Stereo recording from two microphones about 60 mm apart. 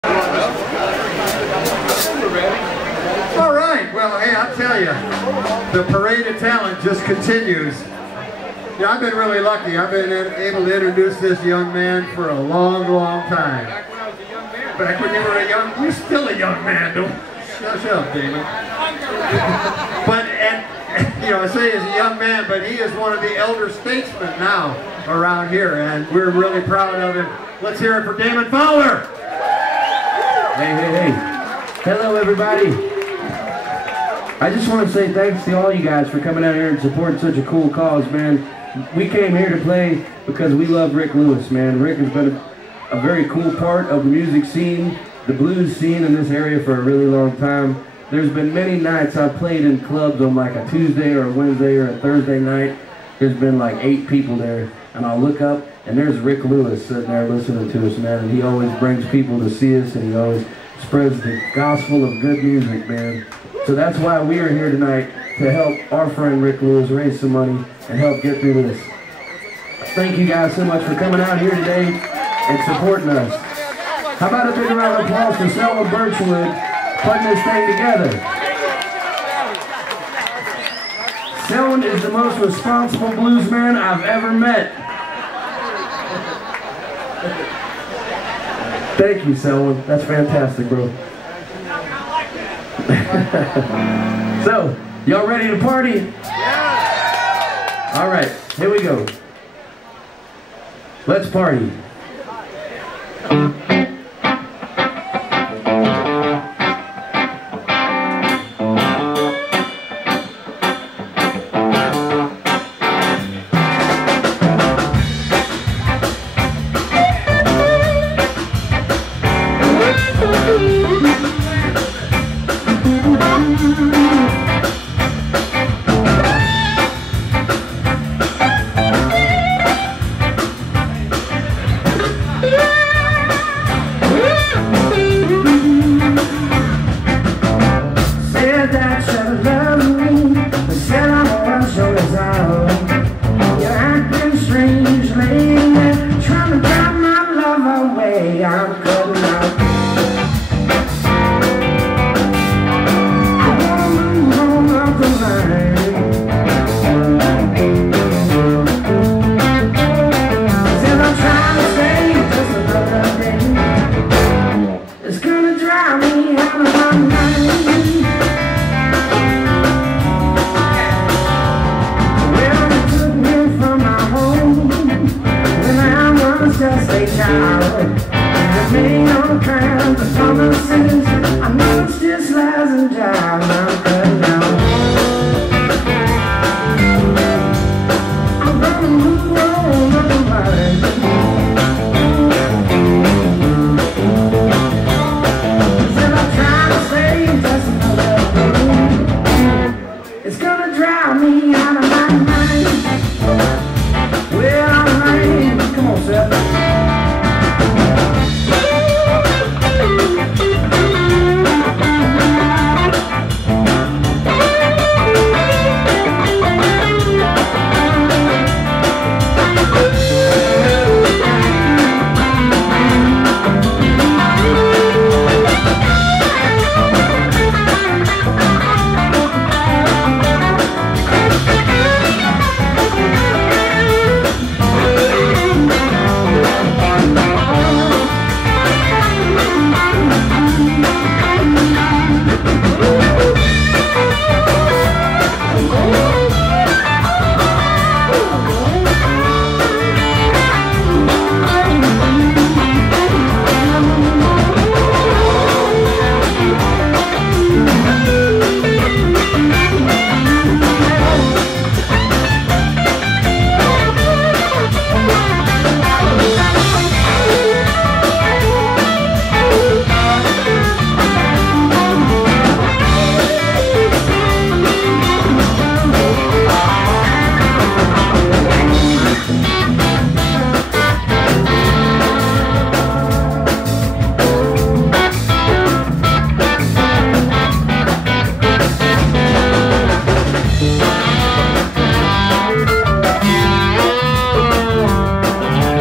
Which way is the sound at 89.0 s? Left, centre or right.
Left.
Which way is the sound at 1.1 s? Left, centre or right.
Centre.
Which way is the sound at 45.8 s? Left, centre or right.
Left.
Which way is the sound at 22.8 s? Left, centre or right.
Left.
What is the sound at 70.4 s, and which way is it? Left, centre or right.
A man's voice, left.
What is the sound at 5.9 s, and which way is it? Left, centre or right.
A man's voice, left.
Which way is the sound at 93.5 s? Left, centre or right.
Centre.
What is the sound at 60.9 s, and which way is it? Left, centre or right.
Speech, left.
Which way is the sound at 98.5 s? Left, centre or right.
Left.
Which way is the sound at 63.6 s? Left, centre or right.
Left.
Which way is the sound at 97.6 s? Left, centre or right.
Left.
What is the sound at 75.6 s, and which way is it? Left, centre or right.
A man's voice, centre.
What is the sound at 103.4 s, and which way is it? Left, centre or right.
Music, centre.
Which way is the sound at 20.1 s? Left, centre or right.
Left.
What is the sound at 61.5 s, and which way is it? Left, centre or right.
A man's voice, left.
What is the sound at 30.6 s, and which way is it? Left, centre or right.
A man's voice, left.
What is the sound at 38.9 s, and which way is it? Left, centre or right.
A man's voice, left.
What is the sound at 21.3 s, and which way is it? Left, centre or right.
Speech, left.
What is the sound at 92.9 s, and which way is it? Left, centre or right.
A man's voice, left.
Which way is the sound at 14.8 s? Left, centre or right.
Left.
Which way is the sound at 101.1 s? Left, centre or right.
Left.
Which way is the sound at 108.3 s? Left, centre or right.
Centre.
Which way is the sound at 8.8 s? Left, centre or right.
Left.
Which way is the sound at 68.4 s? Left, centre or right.
Centre.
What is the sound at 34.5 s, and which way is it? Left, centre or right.
A man's voice, left.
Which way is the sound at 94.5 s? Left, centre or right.
Left.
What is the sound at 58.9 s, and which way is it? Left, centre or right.
A man's voice, left.